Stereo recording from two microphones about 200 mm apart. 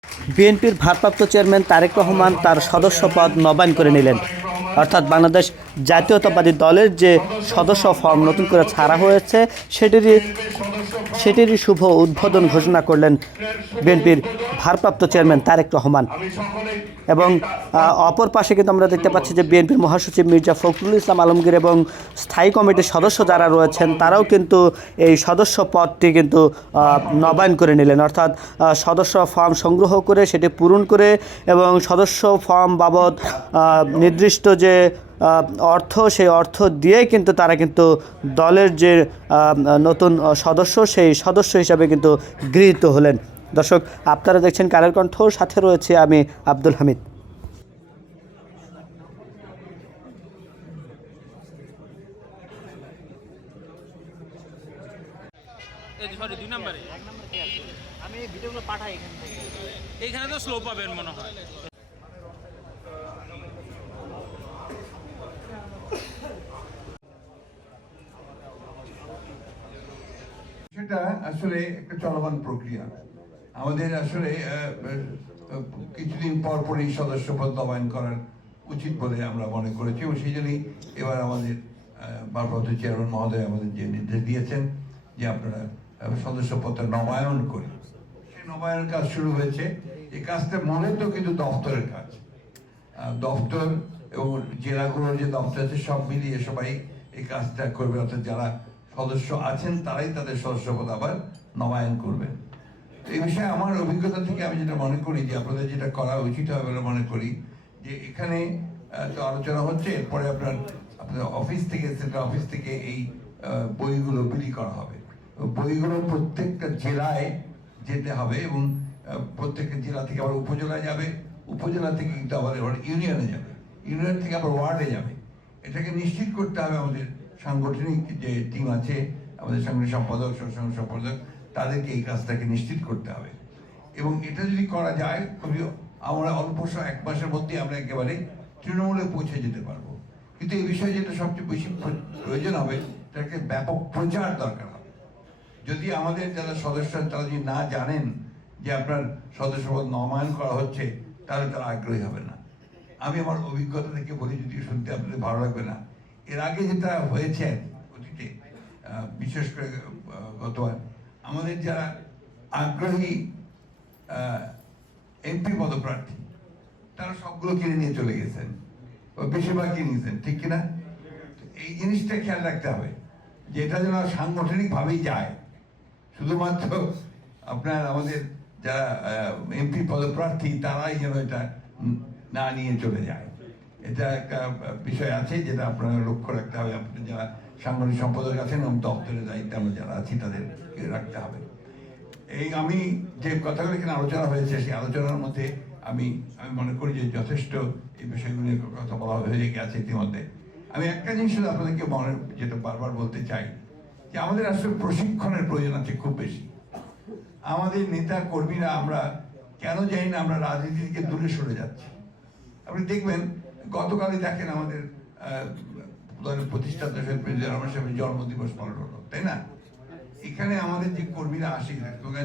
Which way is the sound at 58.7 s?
10° right (ahead or behind).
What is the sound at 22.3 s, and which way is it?
A man's voice, centre (ahead or behind).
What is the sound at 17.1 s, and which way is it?
A man's voice, centre (ahead or behind).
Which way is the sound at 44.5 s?
Centre (ahead or behind).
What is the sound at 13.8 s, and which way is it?
A man's voice, 5° right (ahead or behind).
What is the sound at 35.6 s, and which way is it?
A man's voice, 5° right (ahead or behind).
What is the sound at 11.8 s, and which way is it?
Speech, 20° left (ahead or behind).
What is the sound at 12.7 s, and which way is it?
Speech, 10° left (ahead or behind).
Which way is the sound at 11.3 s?
5° left (ahead or behind).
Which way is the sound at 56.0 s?
20° right (ahead or behind).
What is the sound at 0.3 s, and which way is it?
A man's voice, 5° right (ahead or behind).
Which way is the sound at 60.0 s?
25° right (ahead or behind).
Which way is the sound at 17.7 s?
15° right (ahead or behind).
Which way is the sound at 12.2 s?
5° right (ahead or behind).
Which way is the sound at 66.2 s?
40° left (ahead or behind).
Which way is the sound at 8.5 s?
15° left (ahead or behind).